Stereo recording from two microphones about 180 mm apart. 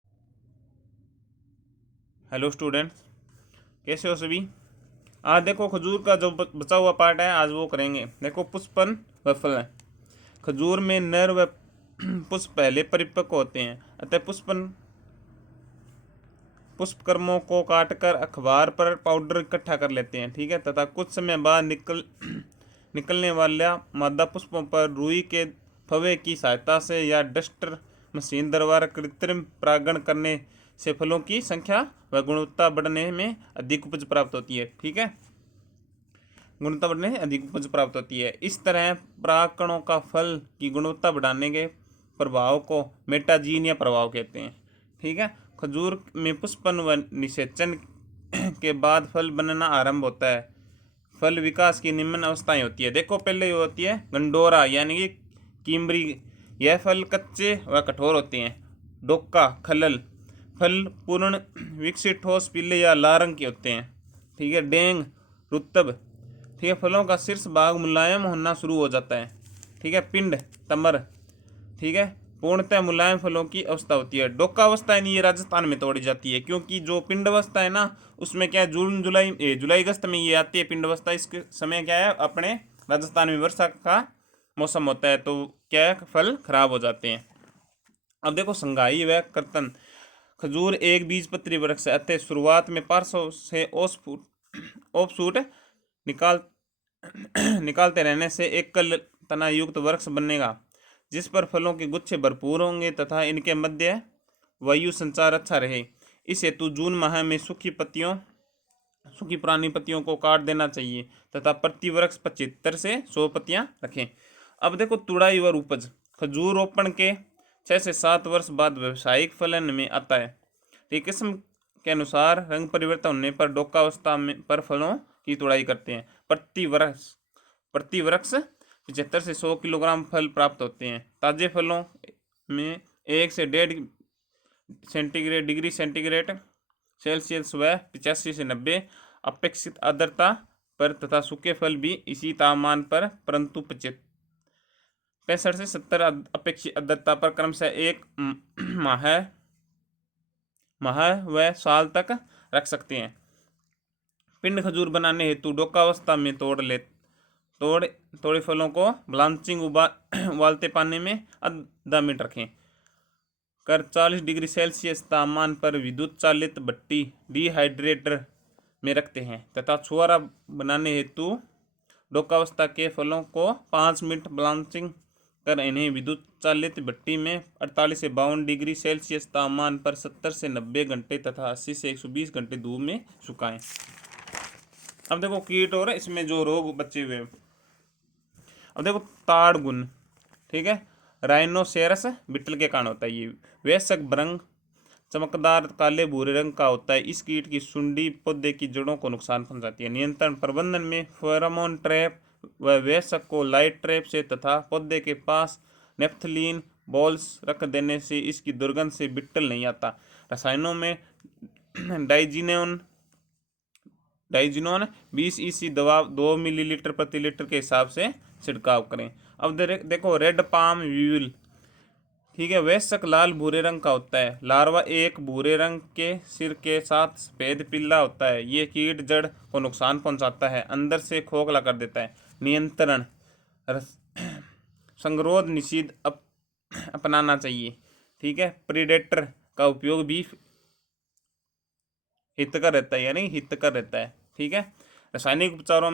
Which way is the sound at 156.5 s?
30° right (ahead or behind).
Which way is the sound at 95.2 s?
30° right (ahead or behind).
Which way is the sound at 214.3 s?
25° right (ahead or behind).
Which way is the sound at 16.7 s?
25° right (ahead or behind).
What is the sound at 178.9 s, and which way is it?
Speech, 30° right (ahead or behind).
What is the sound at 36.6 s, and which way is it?
Speech, 25° right (ahead or behind).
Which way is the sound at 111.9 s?
30° right (ahead or behind).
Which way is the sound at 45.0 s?
25° right (ahead or behind).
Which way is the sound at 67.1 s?
25° right (ahead or behind).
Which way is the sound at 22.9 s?
25° right (ahead or behind).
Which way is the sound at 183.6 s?
Centre (ahead or behind).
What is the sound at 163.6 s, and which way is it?
Speech, 30° right (ahead or behind).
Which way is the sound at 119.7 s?
25° right (ahead or behind).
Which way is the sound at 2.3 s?
25° right (ahead or behind).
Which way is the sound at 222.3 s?
25° right (ahead or behind).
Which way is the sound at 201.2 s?
25° right (ahead or behind).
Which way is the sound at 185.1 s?
30° right (ahead or behind).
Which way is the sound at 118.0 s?
30° right (ahead or behind).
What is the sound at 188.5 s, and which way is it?
Speech, 25° right (ahead or behind).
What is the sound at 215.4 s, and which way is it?
Speech, 25° right (ahead or behind).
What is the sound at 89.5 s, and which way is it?
Speech, 30° right (ahead or behind).